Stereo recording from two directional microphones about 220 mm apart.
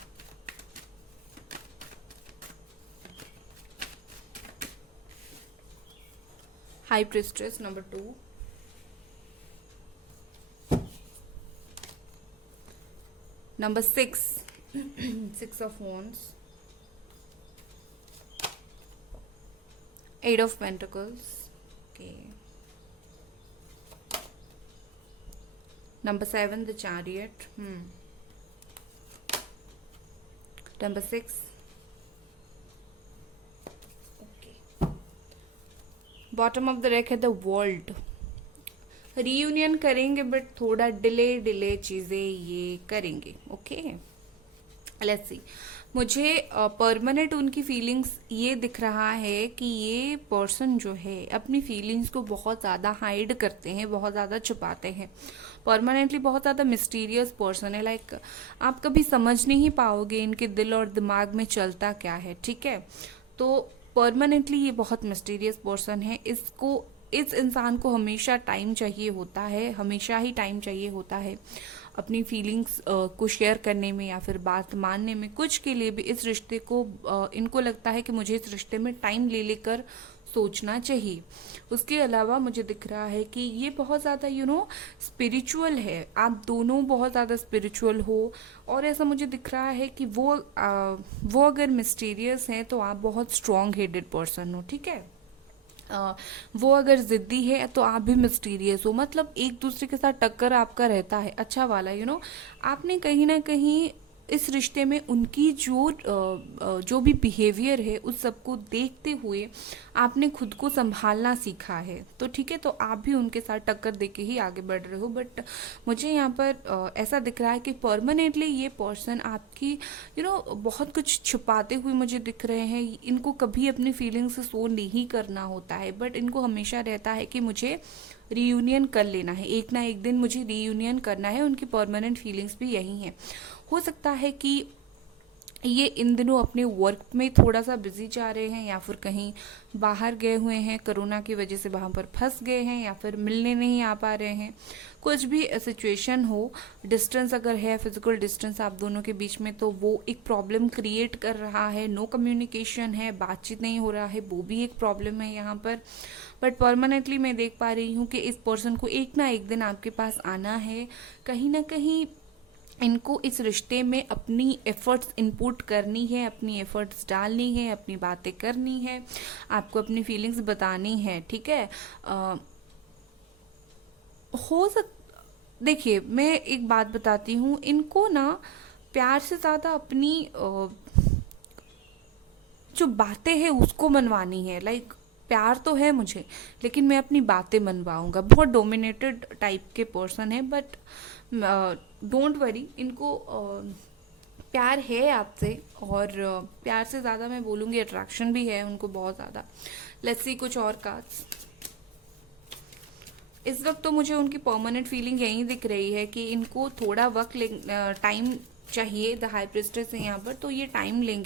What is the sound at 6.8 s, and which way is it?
A woman's voice, 45° right (ahead or behind).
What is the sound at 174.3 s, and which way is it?
Speech, 50° right (ahead or behind).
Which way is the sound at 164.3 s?
40° right (ahead or behind).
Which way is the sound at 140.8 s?
50° right (ahead or behind).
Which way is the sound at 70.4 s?
35° right (ahead or behind).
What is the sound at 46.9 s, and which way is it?
A woman's voice, 40° right (ahead or behind).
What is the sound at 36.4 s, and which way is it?
A woman's voice, 35° right (ahead or behind).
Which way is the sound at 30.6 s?
45° right (ahead or behind).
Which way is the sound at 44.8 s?
45° right (ahead or behind).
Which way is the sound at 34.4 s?
30° right (ahead or behind).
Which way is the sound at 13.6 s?
45° right (ahead or behind).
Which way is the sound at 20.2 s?
40° right (ahead or behind).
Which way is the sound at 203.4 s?
50° right (ahead or behind).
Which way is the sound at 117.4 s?
45° right (ahead or behind).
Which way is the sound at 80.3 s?
50° right (ahead or behind).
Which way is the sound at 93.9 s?
50° right (ahead or behind).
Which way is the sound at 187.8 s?
45° right (ahead or behind).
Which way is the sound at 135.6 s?
40° right (ahead or behind).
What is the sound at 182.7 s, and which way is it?
Speech, 50° right (ahead or behind).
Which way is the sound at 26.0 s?
45° right (ahead or behind).